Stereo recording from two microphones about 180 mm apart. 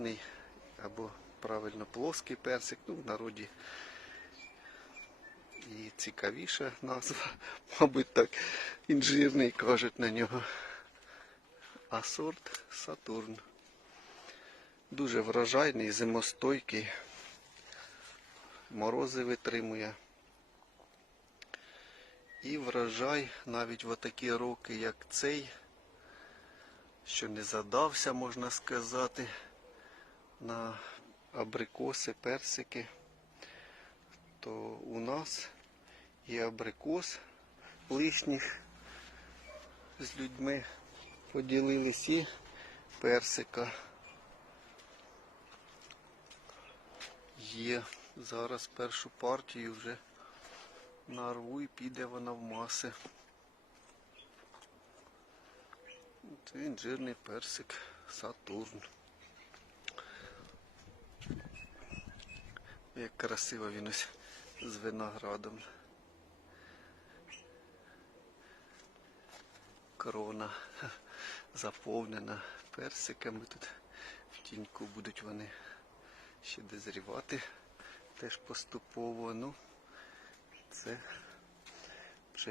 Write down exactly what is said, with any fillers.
Або правильно плоский персик, ну в народі і цікавіша назва, мабуть так, інжирний кажуть на нього, а сорт Сатурн. Дуже врожайний, зимостойкий, морози витримує. І врожай навіть в такі роки, як цей, що не задався, можна сказати, на абрикоси, персики, то у нас і абрикос лишніх з людьми поділились, і персика є. Зараз першу партію вже нарву і піде вона в маси. Це інжирний персик Сатурн. Як красиво він ось з виноградом. Крона заповнена персиками. Тут в тіньку будуть вони ще дозрівати теж поступово. Ну, це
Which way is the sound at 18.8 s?
10° right (ahead or behind).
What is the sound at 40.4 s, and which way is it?
Speech, 15° right (ahead or behind).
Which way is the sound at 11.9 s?
Centre (ahead or behind).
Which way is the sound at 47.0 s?
Centre (ahead or behind).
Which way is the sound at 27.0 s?
Centre (ahead or behind).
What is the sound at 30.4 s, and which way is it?
Speech, 10° left (ahead or behind).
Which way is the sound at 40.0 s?
Centre (ahead or behind).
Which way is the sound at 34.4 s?
Centre (ahead or behind).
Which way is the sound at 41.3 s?
65° right (ahead or behind).